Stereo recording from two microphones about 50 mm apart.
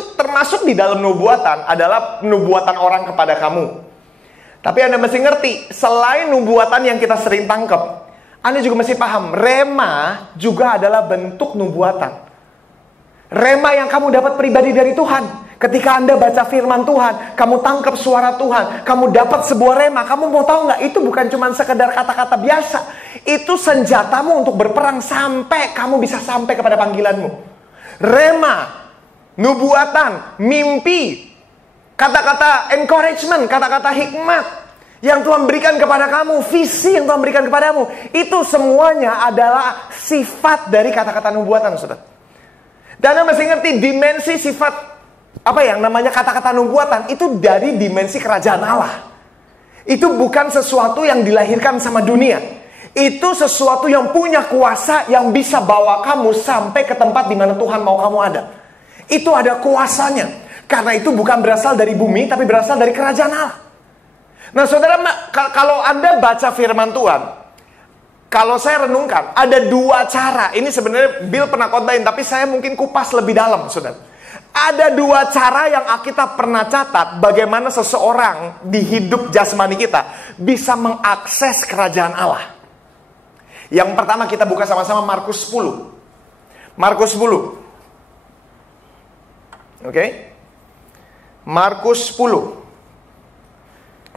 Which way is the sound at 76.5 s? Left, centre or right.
Left.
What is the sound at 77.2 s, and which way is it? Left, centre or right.
A woman's voice, centre.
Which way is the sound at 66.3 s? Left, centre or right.
Left.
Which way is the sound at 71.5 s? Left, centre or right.
Left.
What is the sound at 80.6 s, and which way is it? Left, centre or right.
A woman's voice, centre.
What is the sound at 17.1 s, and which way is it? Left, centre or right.
Speech, centre.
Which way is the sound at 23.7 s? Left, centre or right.
Left.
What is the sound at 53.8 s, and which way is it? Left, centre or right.
Speech, left.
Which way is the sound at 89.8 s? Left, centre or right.
Left.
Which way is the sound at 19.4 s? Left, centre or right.
Left.